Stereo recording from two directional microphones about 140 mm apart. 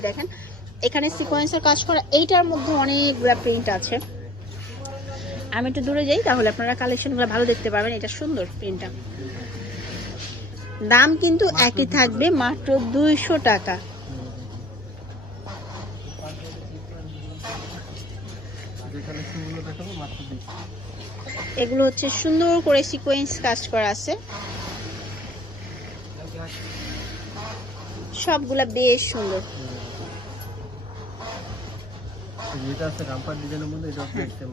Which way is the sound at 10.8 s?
20° left (ahead or behind).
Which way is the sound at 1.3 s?
30° left (ahead or behind).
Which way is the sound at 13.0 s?
10° left (ahead or behind).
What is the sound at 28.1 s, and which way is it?
Speech, 10° left (ahead or behind).